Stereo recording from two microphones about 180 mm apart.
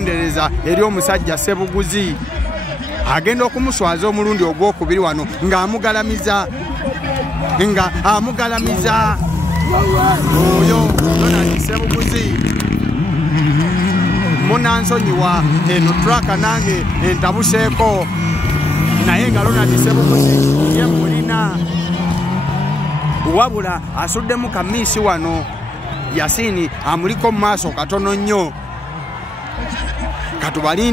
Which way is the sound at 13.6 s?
55° left (ahead or behind).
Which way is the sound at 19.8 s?
15° left (ahead or behind).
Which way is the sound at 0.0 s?
5° left (ahead or behind).